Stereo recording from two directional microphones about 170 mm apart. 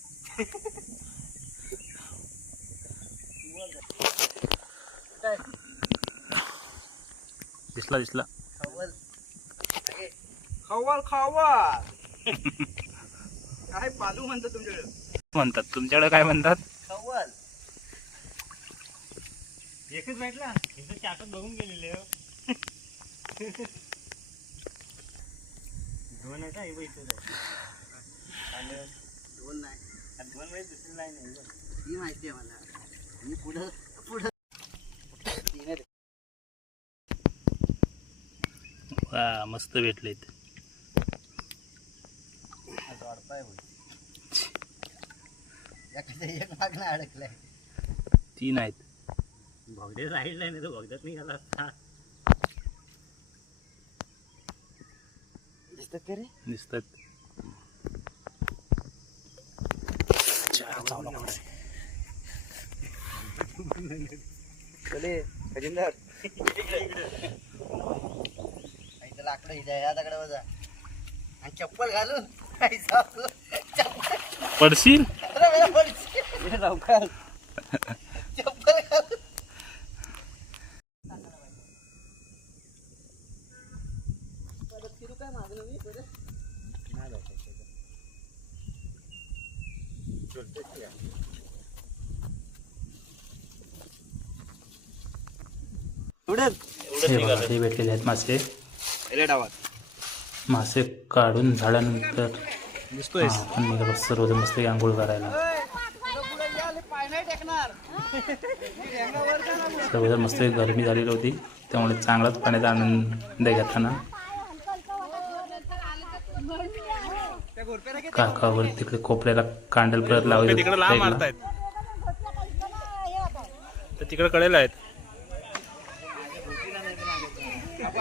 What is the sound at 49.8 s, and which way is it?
Speech, 25° left (ahead or behind).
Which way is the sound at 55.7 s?
15° right (ahead or behind).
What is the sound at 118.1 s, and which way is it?
A man's voice, 15° left (ahead or behind).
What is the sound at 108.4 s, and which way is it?
Speech, 65° right (ahead or behind).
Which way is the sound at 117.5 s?
65° right (ahead or behind).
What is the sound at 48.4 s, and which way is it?
Speech, 10° right (ahead or behind).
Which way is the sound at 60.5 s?
25° right (ahead or behind).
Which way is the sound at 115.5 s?
20° left (ahead or behind).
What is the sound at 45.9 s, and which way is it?
Speech, 25° left (ahead or behind).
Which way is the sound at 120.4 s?
5° right (ahead or behind).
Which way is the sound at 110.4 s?
15° left (ahead or behind).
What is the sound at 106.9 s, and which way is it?
Speech, centre (ahead or behind).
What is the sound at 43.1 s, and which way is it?
Cricket, 20° left (ahead or behind).